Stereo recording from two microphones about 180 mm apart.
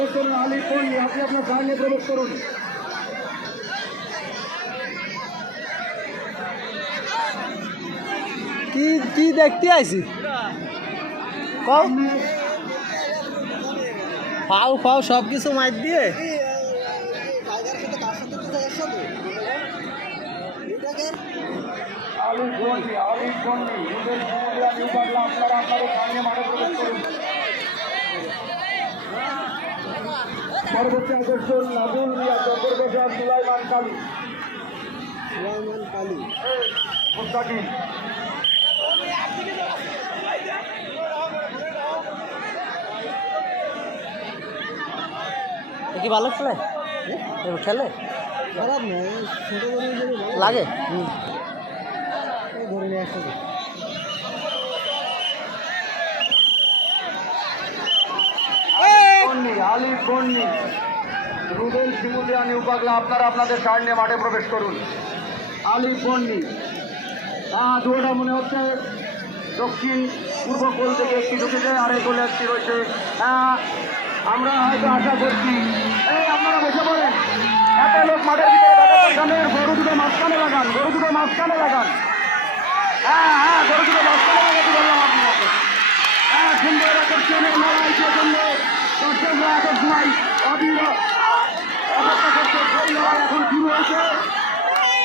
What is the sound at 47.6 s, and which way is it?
Speech, 15° left (ahead or behind).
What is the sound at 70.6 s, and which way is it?
A man's voice, 40° left (ahead or behind).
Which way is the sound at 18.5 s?
25° right (ahead or behind).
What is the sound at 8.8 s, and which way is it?
Speech, 20° left (ahead or behind).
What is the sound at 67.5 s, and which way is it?
A man's voice, 35° left (ahead or behind).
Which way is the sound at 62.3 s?
30° left (ahead or behind).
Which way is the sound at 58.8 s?
55° left (ahead or behind).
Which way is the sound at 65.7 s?
35° left (ahead or behind).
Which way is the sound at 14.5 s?
35° left (ahead or behind).